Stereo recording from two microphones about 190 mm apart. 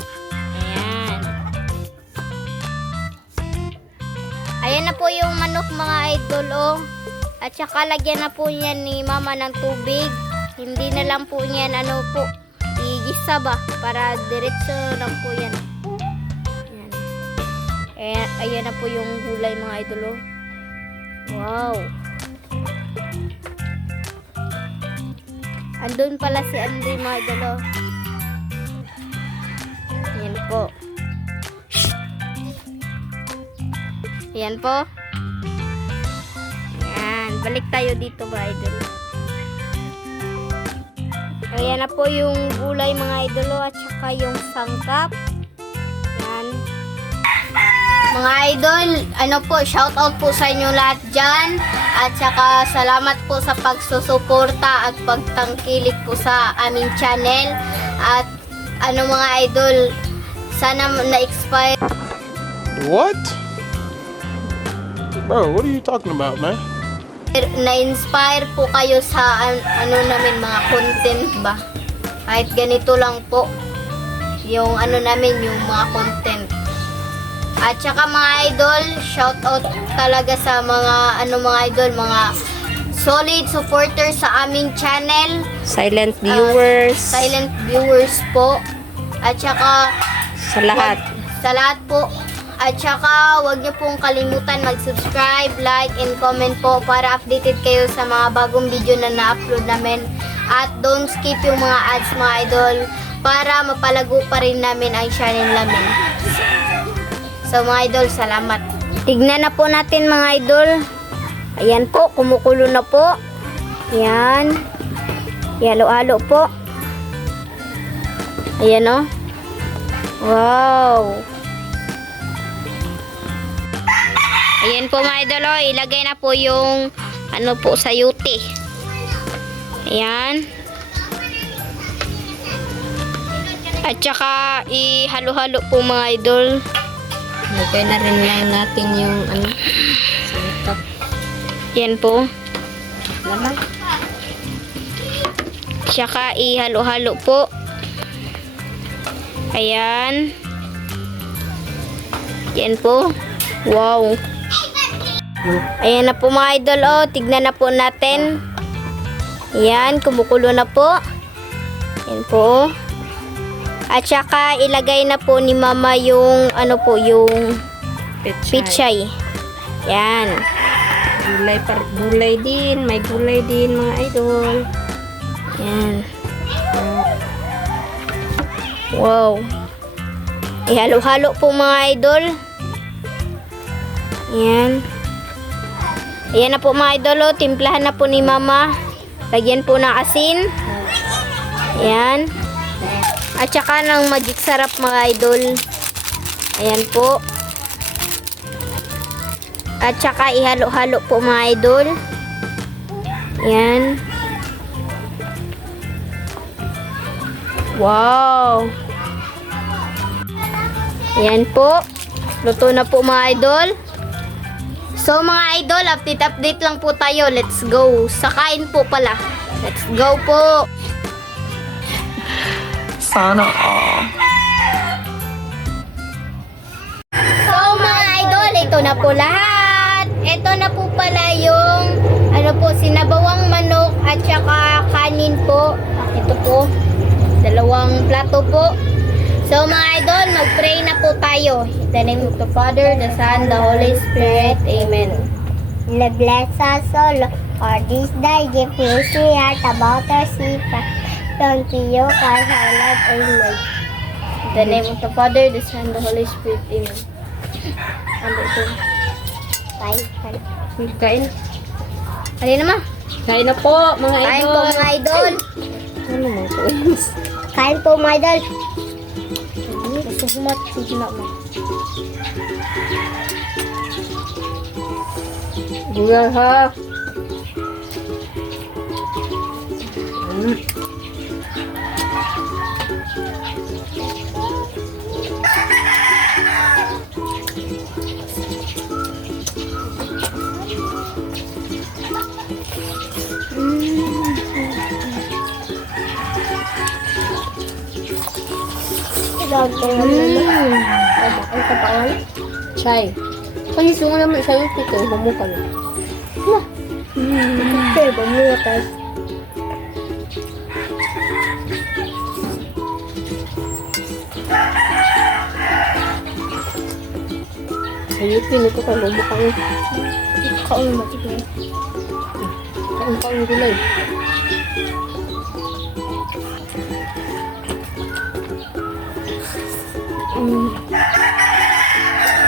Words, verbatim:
Ayan. Ayan na po yung manok mga idol, oh. At saka lagyan na po yan ni mama ng tubig. Hindi na lang po yan, ano po, igisa ba? Para diretso lang po yan. Ayan. Ayan, ayan na po yung gulay mga idol, oh. Wow. Andun pala si Andre mga idol, oh. Ayan po. Ayan po. Ayan. Balik tayo dito mga idol. Ayan na po yung gulay mga idol, oh, at saka yung sangkap. Ayan. Mga idol, ano po, shout out po sa inyo lahat dyan. At saka salamat po sa pagsusuporta at pagtangkilik po sa aming channel. At ano mga idol, sana na-expire. What? Bro, what are you talking about, man? Na-inspire po kayo sa ano namin, mga content ba? Kahit ganito lang po yung ano namin, yung mga content. At saka mga idol, shout out talaga sa mga ano mga idol, mga solid supporters sa aming channel. Silent viewers. Uh, silent viewers po. At saka sa lahat. Wag, sa lahat po. At saka huwag niyo pong kalimutan mag-subscribe, like, and comment po para updated kayo sa mga bagong video na na-upload namin. At don't skip yung mga ads mga idol para mapalago pa rin namin ang channel namin. So mga idol, salamat. Tignan na po natin mga idol. Ayan po, kumukulo na po. Ayan. Halo-halo po. Ayan o. Wow. Ayan po mga idol, oh, ilagay na po yung ano po, sayote. Ayan. At saka ihalo-halo po mga idol. Lagay na rin lang natin yung ano, sangkap. Ayan po. Naman. Saka ihalo-halo po. Ayan. Ayan po. Wow. Ayan na po mga idol, oh. Tignan na po natin. Ayan, kumukulo na po. Ayan po. At saka ilagay na po ni mama yung ano po, yung pichay. Ayan. Gulay, par gulay din. May gulay din mga idol. Ayan. Wow. ihalo-halo po mga idol. Ayan. Ayan na po mga idol, oh. Timplahan na po ni mama. Lagyan po ng asin. Ayan. At saka ng magic sarap mga idol. Ayan po. At saka ihalo-halo po mga idol. Ayan. Wow. Ayan po. Luto na po mga idol. So mga idol, update-update lang po tayo. Let's go. Sakain po pala. Let's go po. Sana all. So mga idol, ito na po lahat. Ito na po pala yung ano po, sinabawang manok at saka kanin po. Ito po. Dalawang plato po. So mga idol, mag-pray na po tayo. In the name of the Father, the Son, the Holy Spirit. Amen. Lord bless us all. For this day, give praise we heart about our sin. Unto you, our Lord. Amen. In the name of the Father, the Son, the Holy Spirit. Amen. Ano ito? Kain. Kain. Kain. Kain na ma? Kain na po, mga idol. Kain po, mga idol. Ano mga po? Kain po, mga idol. Sumat, sumat mo. Gula ha. Mm. Hmm. Ang kapangan? Chai. Kasi sungo naman sa'yo ito. Mamuka na. Na. Hmm. Pero mamuka tayo. Ayupin ito ka. Mamuka na. Kaon naman ito. Kaon-kaon nila eh. Mm.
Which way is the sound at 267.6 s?
10° left (ahead or behind).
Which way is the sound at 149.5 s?
5° left (ahead or behind).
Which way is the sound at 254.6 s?
5° right (ahead or behind).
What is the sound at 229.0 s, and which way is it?
A child's voice, 5° right (ahead or behind).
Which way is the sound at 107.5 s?
Centre (ahead or behind).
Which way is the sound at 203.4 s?
Centre (ahead or behind).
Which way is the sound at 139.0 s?
Centre (ahead or behind).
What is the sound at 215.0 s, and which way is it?
A woman's voice, 15° left (ahead or behind).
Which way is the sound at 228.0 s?
10° right (ahead or behind).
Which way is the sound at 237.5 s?
5° right (ahead or behind).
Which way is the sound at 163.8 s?
Centre (ahead or behind).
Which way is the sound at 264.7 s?
10° right (ahead or behind).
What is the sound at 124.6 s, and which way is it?
Speech, 5° left (ahead or behind).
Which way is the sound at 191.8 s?
5° left (ahead or behind).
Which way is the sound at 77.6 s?
Centre (ahead or behind).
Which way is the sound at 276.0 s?
20° left (ahead or behind).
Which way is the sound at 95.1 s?
Centre (ahead or behind).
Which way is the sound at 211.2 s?
5° left (ahead or behind).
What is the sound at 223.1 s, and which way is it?
A woman's voice, centre (ahead or behind).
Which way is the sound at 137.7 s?
35° right (ahead or behind).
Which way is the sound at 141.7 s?
5° left (ahead or behind).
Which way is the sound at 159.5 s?
Centre (ahead or behind).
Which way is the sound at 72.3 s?
Centre (ahead or behind).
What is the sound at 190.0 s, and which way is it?
Speech, 5° left (ahead or behind).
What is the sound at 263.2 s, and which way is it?
A woman's voice, 25° left (ahead or behind).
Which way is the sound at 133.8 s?
5° left (ahead or behind).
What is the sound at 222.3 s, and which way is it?
Music, centre (ahead or behind).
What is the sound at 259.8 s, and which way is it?
Speech, 15° left (ahead or behind).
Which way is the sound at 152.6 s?
5° left (ahead or behind).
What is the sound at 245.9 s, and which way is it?
A child's voice, 10° left (ahead or behind).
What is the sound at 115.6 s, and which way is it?
A woman's voice, 10° left (ahead or behind).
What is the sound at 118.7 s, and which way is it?
Speech, 5° left (ahead or behind).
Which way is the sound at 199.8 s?
Centre (ahead or behind).